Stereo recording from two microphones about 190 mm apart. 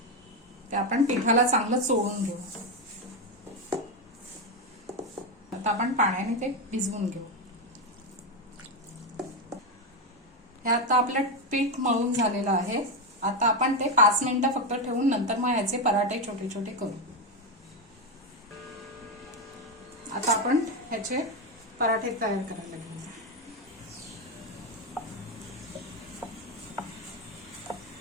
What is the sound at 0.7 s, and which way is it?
A woman's voice, 40° right (ahead or behind).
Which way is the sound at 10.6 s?
45° right (ahead or behind).